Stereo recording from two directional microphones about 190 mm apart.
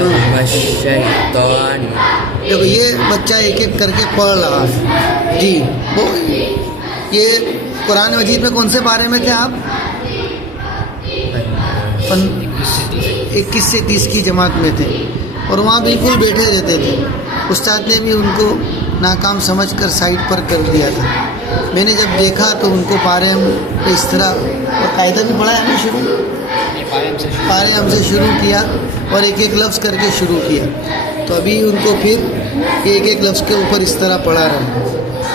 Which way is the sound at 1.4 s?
75° right (ahead or behind).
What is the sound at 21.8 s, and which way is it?
Speech, 20° left (ahead or behind).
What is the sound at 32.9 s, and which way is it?
Speech, 25° left (ahead or behind).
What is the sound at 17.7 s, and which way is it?
Speech, 15° left (ahead or behind).